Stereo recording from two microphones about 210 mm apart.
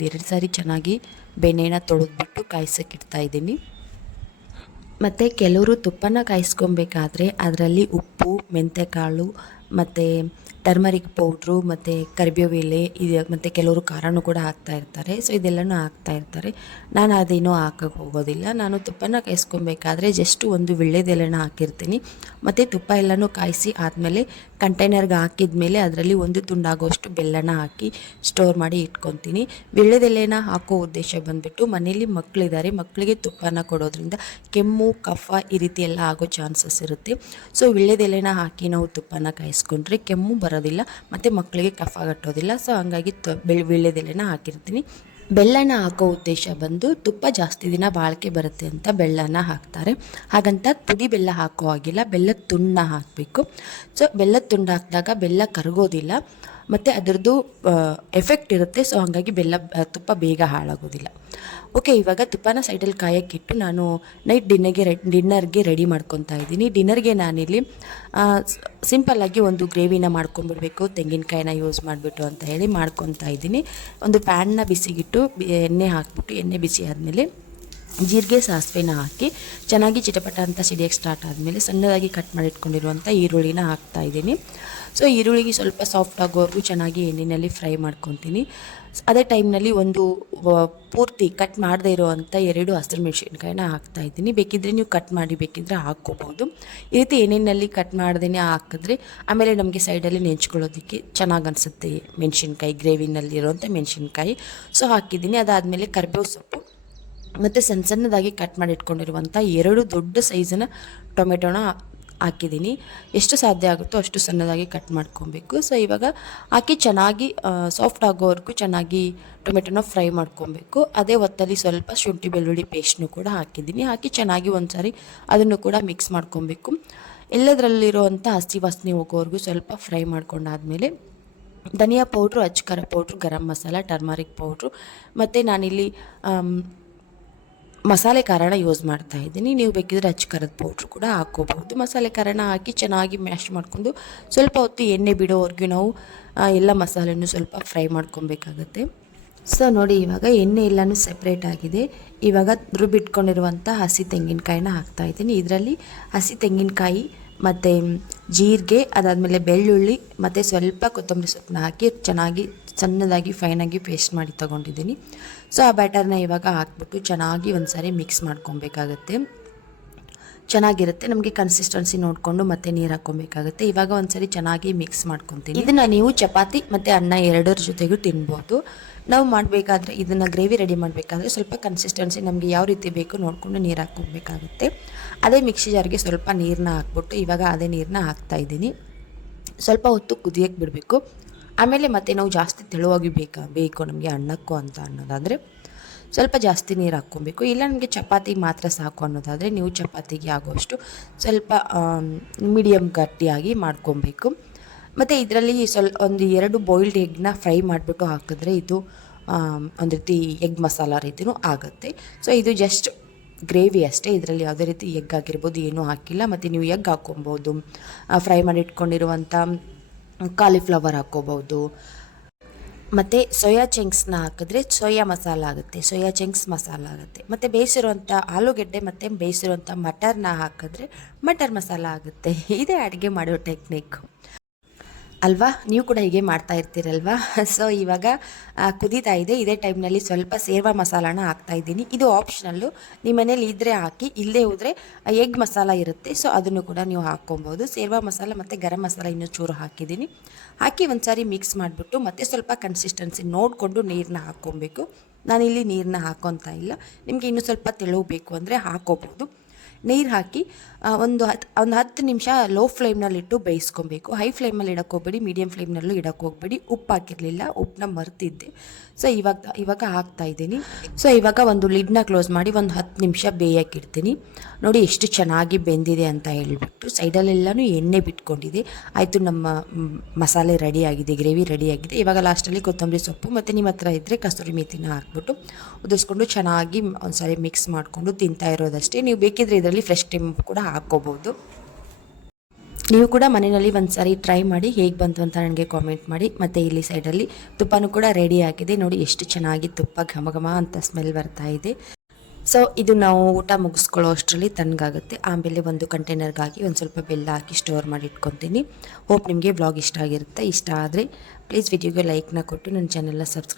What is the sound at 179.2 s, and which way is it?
A woman's voice, 45° left (ahead or behind).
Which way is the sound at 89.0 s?
55° left (ahead or behind).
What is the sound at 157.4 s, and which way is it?
A woman's voice, 45° left (ahead or behind).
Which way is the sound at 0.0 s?
45° left (ahead or behind).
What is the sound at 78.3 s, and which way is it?
A woman's voice, 50° left (ahead or behind).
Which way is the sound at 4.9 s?
40° left (ahead or behind).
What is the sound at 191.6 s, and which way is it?
A woman's voice, 45° left (ahead or behind).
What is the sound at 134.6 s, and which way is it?
A woman's voice, 50° left (ahead or behind).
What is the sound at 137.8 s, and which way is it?
A woman's voice, 50° left (ahead or behind).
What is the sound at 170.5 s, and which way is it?
A woman's voice, 45° left (ahead or behind).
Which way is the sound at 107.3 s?
45° left (ahead or behind).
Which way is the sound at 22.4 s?
45° left (ahead or behind).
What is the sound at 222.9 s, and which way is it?
A woman's voice, 50° left (ahead or behind).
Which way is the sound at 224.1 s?
50° left (ahead or behind).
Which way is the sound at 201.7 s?
40° left (ahead or behind).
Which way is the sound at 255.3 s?
50° left (ahead or behind).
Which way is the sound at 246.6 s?
45° left (ahead or behind).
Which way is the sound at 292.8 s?
50° left (ahead or behind).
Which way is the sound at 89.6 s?
50° left (ahead or behind).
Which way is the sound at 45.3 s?
50° left (ahead or behind).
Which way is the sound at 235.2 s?
45° left (ahead or behind).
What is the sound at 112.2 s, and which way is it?
Speech, 50° left (ahead or behind).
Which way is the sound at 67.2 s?
50° left (ahead or behind).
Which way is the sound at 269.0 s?
45° left (ahead or behind).